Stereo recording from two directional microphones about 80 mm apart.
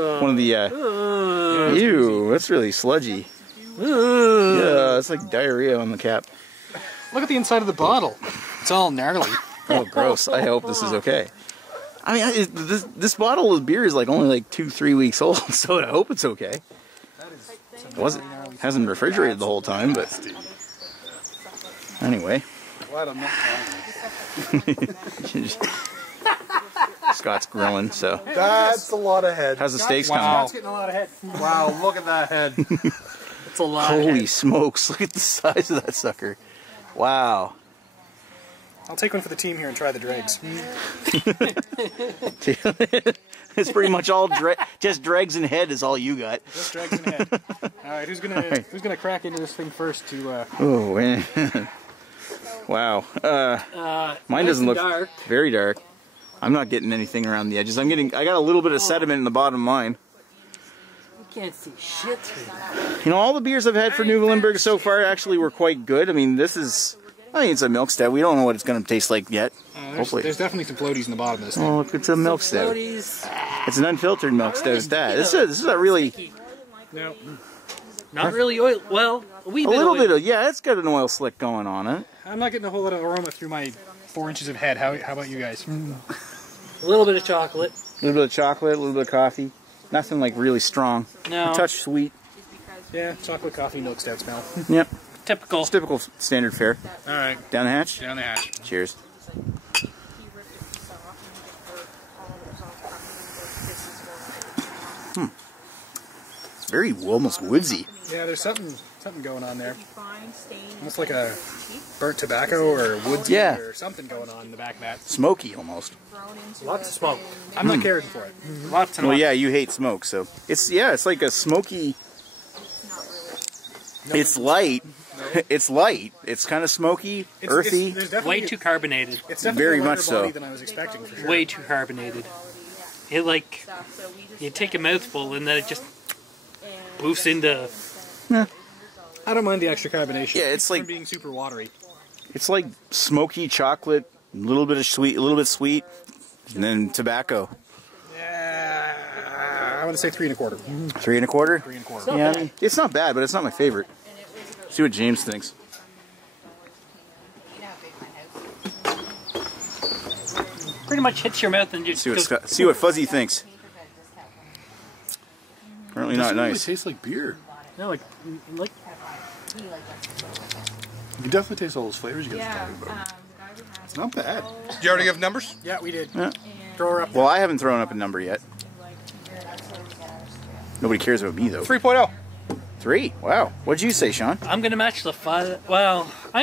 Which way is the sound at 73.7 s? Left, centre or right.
Right.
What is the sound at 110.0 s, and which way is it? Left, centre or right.
Speech, right.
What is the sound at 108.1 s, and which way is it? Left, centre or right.
Speech, left.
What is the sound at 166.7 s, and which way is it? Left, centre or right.
Speech, right.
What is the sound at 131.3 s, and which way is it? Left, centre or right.
Speech, centre.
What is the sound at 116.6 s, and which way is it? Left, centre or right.
Speech, right.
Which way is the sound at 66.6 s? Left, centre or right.
Right.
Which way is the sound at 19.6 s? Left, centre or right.
Right.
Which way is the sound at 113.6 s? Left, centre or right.
Left.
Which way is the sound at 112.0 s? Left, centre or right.
Left.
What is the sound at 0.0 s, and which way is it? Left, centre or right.
Speech, right.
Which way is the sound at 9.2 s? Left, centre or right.
Right.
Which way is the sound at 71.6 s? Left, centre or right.
Right.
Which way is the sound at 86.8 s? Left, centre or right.
Right.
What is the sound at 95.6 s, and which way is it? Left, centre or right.
Speech, centre.